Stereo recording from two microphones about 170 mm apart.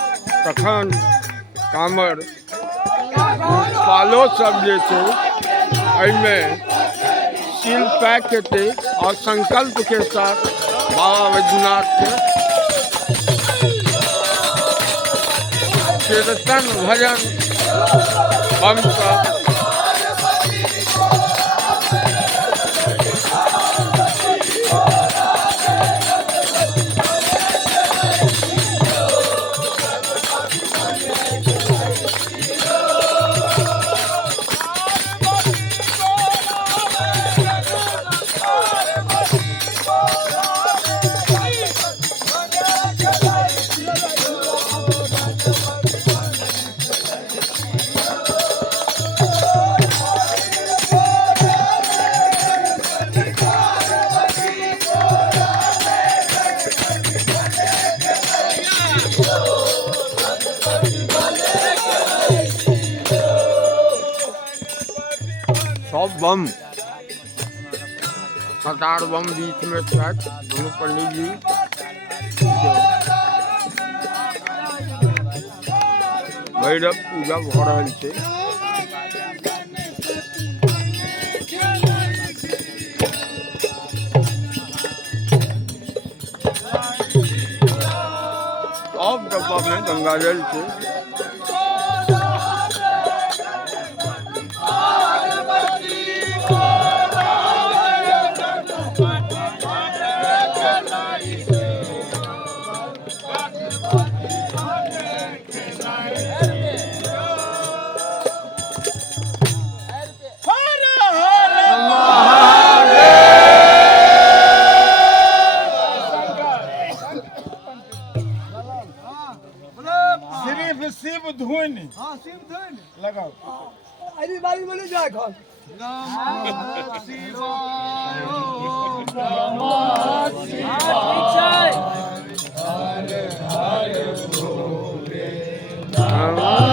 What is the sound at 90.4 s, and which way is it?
Speech, 20° right (ahead or behind).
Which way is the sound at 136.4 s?
10° left (ahead or behind).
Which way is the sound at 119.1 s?
15° right (ahead or behind).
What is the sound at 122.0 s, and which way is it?
Speech, 20° right (ahead or behind).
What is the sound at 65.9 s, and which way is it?
Music, 15° left (ahead or behind).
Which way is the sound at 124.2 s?
50° right (ahead or behind).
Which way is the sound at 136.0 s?
10° left (ahead or behind).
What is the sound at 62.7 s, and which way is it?
Music, 35° right (ahead or behind).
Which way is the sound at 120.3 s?
40° left (ahead or behind).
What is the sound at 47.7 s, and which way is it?
Music, 25° left (ahead or behind).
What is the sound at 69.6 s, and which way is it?
Speech, 5° left (ahead or behind).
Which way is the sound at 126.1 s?
15° left (ahead or behind).